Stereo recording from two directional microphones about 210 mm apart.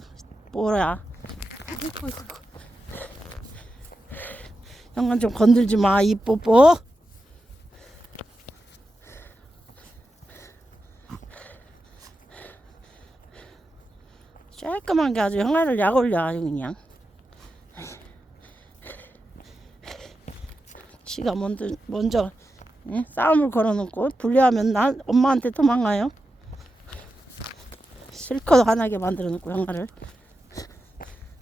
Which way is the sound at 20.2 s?
35° left (ahead or behind).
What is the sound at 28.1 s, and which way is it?
Speech, 5° left (ahead or behind).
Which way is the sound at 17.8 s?
10° left (ahead or behind).